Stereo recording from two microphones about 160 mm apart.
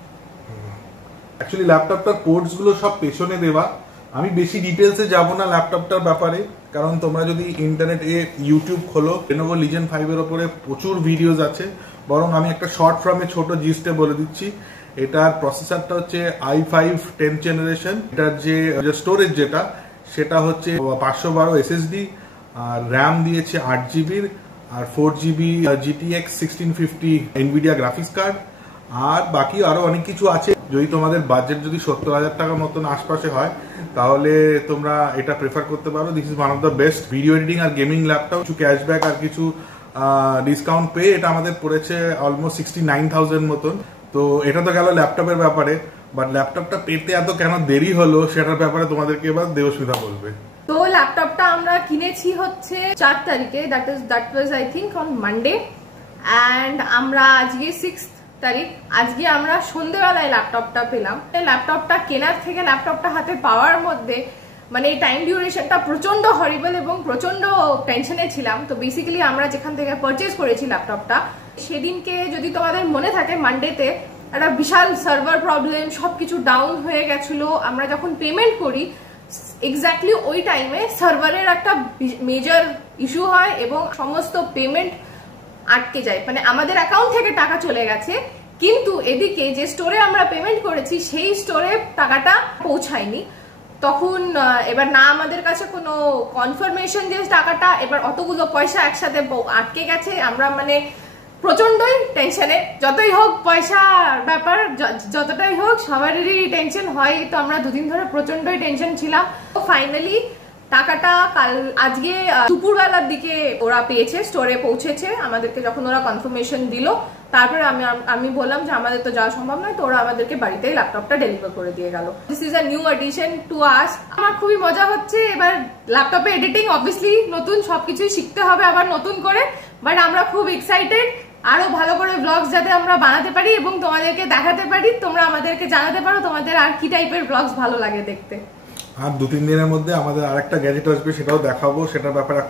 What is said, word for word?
Actually ল্যাপটপটার ports গুলো সব পেছনে দেওয়া। আমি বেশি ডিটেলসে যাব না ল্যাপটপটার ব্যাপারে, কারণ তোমরা যদি ইন্টারনেট এ ইউটিউব খোলো Lenovo Legion ফাইভ এর উপরে প্রচুর ভিডিওস আছে। বরং আমি একটা শর্ট ফর্মে ছোট জিস্টে বলে দিচ্ছি। এটার প্রসেসরটা হচ্ছে আই ফাইভ টেন্থ জেনারেশন। এটার যে স্টোরেজ যেটা সেটা হচ্ছে পাঁচশো বারো এসএসডি, আর র্যাম দিয়েছে আট জিবির, আর four GB GTX sixteen fifty Nvidia graphics card, আর বাকি আরো অনেক কিছু আছে। যদি তোমাদের বাজেট যদি সত্তর হাজার টাকার মতন আশপাশে হয় তাহলে তোমরা এটা প্রেফার করতে পারো। This is one of the best video editing R gaming laptop. কিছু ক্যাশব্যাক আর কিছু ডিসকাউন্ট পেয়ে এটা আমাদের পড়েছে অলমোস্ট সিক্সটি নাইন থাউজেন্ড মতন। তো এটা তো গেল ল্যাপটপের ব্যাপারে, বাট ল্যাপটপটা পেতে এত কেন দেরি হলো সেটার ব্যাপারে তোমাদেরকে এবার দেবস্মিতা বলবে। তো ল্যাপটপটা আমরা কিনেছি হচ্ছে চার তারিখে, that is that was I think on Monday, and আমরা আজকে সিক্স তারিখ, আজকে আমরা সন্ধ্যেবেলায় ল্যাপটপটা পেলাম। ল্যাপটপটা কেনার থেকে ল্যাপটপটা হাতে পাওয়ার মধ্যে মানে টাইম ডিউরেশনটা প্রচন্ড হরিবল এবং প্রচন্ড টেনশনে ছিলাম। তো বেসিক্যালি আমরা যেখান থেকে পারচেজ করেছি ল্যাপটপটা, সেদিনকে যদি তোমাদের মনে থাকে মানডেতে একটা বিশাল সার্ভার প্রবলেম, সবকিছু ডাউন হয়ে গেছিল। আমরা যখন পেমেন্ট করি এক্স্যাক্টলি ওই টাইমে সার্ভারের একটা মেজর ইস্যু হয় এবং সমস্ত পেমেন্ট আটকে যায়, মানে আমাদের অ্যাকাউন্ট থেকে টাকা চলে গেছে, কিন্তু এদিকে যে স্টোরে আমরা পেমেন্ট করেছি সেই স্টোরে টাকাটা পৌঁছায়নি। তখন এবার না আমাদের কাছে কোনো কনফার্মেশন যে টাকাটা, এবার অতগুলো পয়সা একসাথে আটকে গেছে। আমরা মানে প্রচন্ডই টেনশনে, যতই হোক পয়সা ব্যাপার, যতটাই হোক সবারই টেনশন হয়। তো আমরা দুদিন ধরে প্রচন্ডই টেনশন ছিলাম। ফাইনালি টাকাটা কাল আজকে দুপুরবেলার দিকে ওরা পেয়েছে, স্টোরে পৌঁছেছে আমাদেরকে যখন ওরা কনফার্মেশন দিল। তারপরে আমি আমি বললাম যে আমাদের তো যাওয়া সম্ভব নয়, তো ওরা আমাদেরকে বাড়িতেই ল্যাপটপটা ডেলিভার করে দিয়ে গেল। This is a new addition to us. আমার খুবই মজা হচ্ছে। এবার ল্যাপটপে এডিটিং অবভিয়াসলি নতুন, সবকিছুই শিখতে হবে আবার নতুন করে, বাট আমরা খুব এক্সাইটেড আরো ভালো করে ব্লগস যাতে আমরা বানাতে পারি এবং তোমাদেরকে দেখাতে পারি। তোমরা আমাদেরকে জানাতে পারো তোমাদের আর কি টাইপের ব্লগস ভালো লাগে দেখতে। আর দু তিন দিনের মধ্যে আমাদের আর একটা গ্যাজেট আসবে, সেটাও দেখাবো, সেটার ব্যাপারে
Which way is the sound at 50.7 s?
15° left (ahead or behind).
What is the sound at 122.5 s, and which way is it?
A woman's voice, 15° left (ahead or behind).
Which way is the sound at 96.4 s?
15° left (ahead or behind).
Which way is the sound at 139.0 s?
10° right (ahead or behind).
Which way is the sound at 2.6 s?
10° right (ahead or behind).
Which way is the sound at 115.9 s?
15° left (ahead or behind).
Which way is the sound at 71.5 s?
15° left (ahead or behind).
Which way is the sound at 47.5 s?
10° right (ahead or behind).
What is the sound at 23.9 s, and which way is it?
Speech, 10° right (ahead or behind).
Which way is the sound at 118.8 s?
15° left (ahead or behind).